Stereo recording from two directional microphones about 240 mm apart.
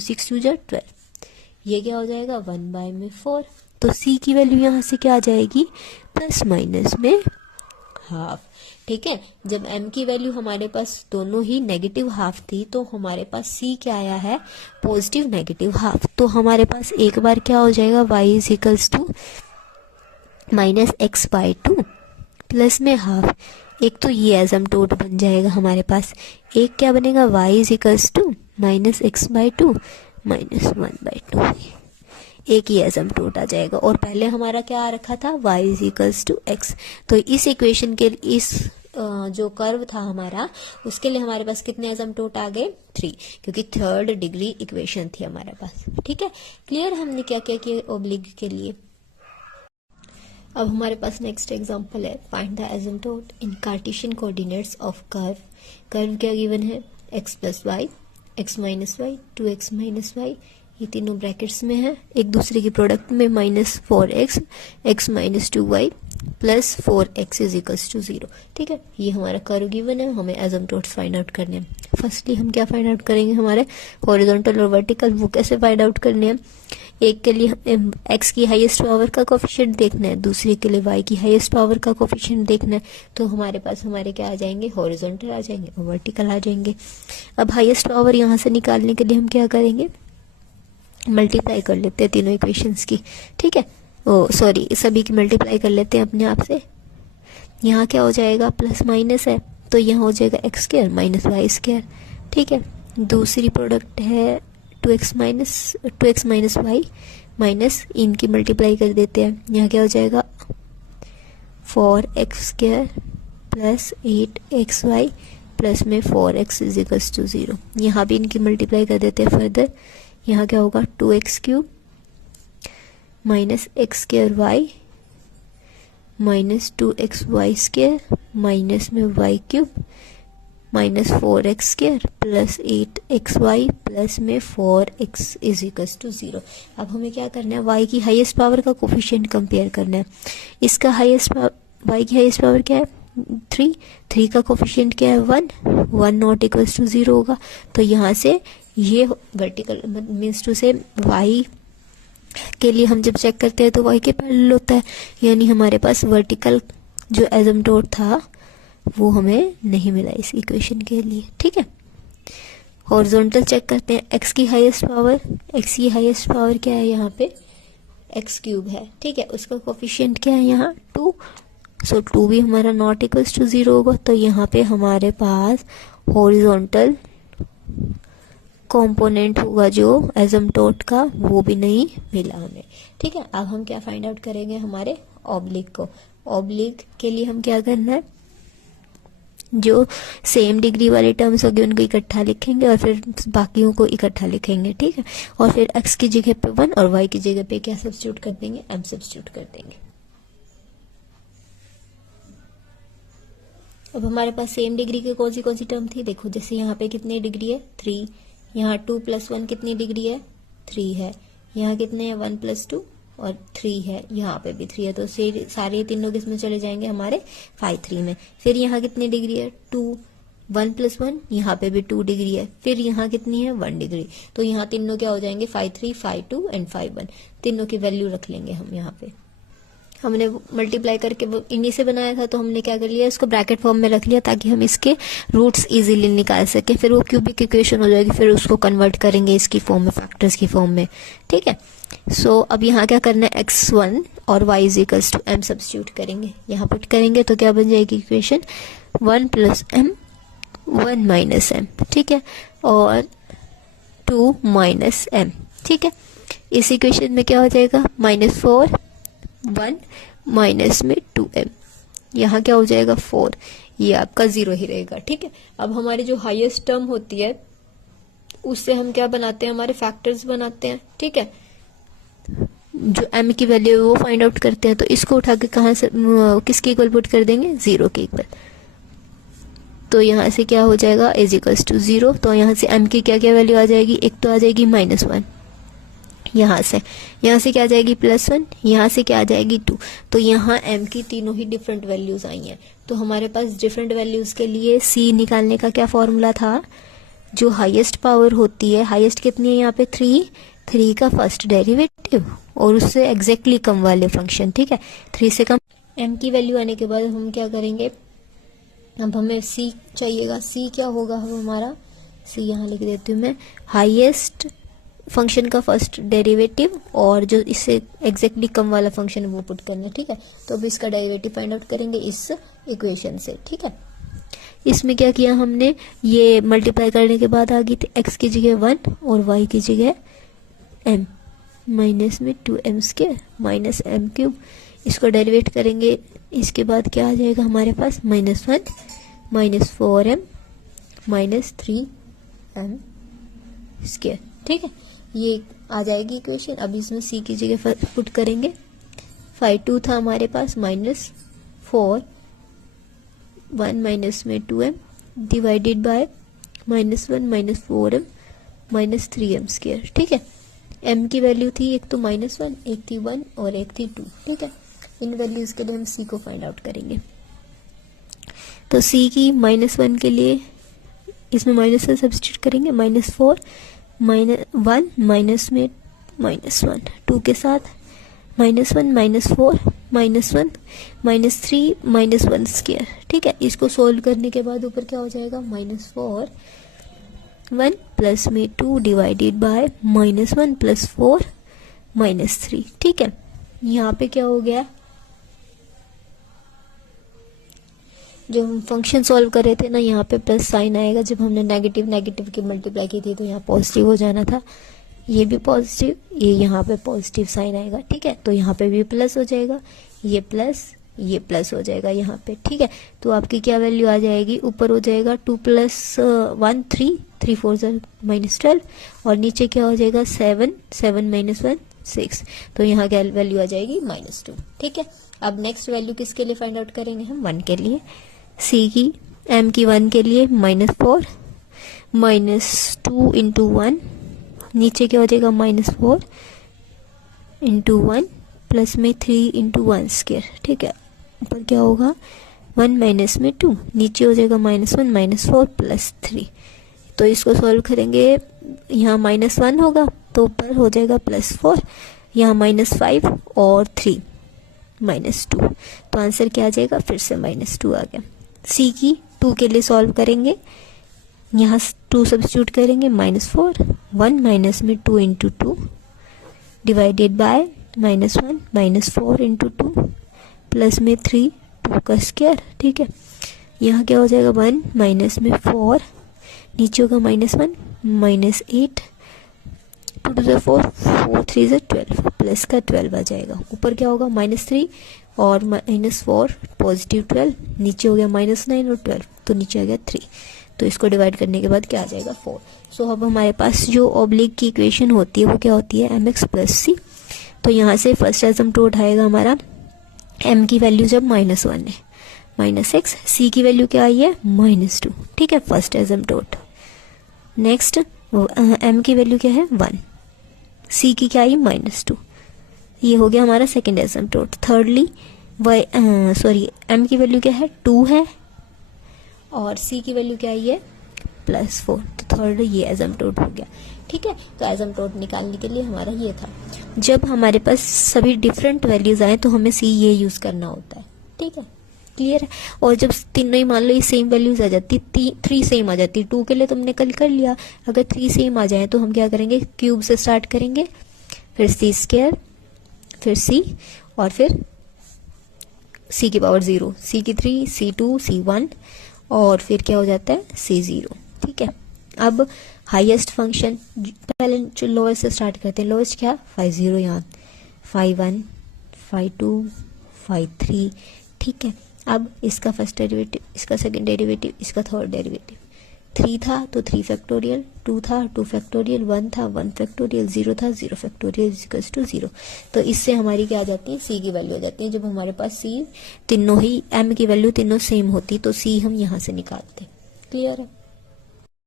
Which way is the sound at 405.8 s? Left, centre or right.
Left.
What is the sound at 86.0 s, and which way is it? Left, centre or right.
Speech, left.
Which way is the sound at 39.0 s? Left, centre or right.
Centre.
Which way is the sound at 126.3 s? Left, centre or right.
Left.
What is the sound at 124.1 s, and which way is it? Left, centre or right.
Speech, left.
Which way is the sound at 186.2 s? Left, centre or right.
Left.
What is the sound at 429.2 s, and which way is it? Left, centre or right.
A woman's voice, left.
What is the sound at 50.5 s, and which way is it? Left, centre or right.
A woman's voice, left.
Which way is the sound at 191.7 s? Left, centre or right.
Left.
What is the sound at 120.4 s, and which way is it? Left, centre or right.
Speech, left.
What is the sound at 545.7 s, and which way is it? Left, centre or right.
Speech, left.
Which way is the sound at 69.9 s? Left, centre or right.
Left.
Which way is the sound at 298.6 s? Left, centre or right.
Left.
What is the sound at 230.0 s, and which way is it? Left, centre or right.
A woman's voice, left.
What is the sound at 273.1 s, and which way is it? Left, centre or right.
A woman's voice, left.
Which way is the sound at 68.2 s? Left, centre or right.
Left.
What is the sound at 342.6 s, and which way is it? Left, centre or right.
Speech, centre.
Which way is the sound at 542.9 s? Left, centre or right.
Left.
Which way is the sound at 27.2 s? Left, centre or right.
Left.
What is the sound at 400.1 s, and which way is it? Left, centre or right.
A woman's voice, left.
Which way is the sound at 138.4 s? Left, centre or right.
Left.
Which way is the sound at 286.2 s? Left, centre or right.
Left.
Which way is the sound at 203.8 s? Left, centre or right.
Left.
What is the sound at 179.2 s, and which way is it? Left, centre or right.
A woman's voice, left.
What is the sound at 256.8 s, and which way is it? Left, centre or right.
A woman's voice, left.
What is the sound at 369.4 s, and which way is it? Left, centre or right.
A woman's voice, left.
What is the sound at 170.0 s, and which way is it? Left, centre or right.
A woman's voice, left.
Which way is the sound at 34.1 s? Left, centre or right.
Left.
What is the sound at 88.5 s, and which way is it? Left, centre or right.
Speech, left.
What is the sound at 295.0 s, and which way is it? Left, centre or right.
Speech, left.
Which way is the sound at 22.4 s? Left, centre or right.
Left.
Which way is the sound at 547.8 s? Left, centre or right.
Left.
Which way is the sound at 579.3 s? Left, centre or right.
Left.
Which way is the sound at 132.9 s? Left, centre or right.
Left.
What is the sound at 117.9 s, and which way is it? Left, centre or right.
Speech, left.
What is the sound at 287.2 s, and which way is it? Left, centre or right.
A woman's voice, left.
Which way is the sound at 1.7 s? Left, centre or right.
Left.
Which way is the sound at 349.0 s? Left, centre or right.
Left.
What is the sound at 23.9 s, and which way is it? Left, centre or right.
Speech, left.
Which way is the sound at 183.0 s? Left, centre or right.
Left.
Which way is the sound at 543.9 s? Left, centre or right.
Left.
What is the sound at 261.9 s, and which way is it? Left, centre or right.
A woman's voice, left.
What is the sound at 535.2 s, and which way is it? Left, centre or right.
A woman's voice, left.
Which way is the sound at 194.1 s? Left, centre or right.
Left.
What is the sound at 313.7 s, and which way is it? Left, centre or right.
A woman's voice, left.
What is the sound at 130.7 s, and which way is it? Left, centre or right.
Speech, left.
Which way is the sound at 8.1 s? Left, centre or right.
Left.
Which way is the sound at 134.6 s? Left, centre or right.
Left.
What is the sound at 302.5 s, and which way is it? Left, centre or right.
Speech, left.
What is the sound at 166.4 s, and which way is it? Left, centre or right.
A woman's voice, left.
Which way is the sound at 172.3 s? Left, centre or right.
Left.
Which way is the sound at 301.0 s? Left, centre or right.
Left.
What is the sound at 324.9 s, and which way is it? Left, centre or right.
Speech, left.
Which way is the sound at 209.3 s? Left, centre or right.
Left.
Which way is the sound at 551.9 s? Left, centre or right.
Left.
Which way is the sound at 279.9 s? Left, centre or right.
Left.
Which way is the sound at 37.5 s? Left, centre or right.
Left.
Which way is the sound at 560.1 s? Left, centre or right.
Left.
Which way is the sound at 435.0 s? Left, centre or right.
Left.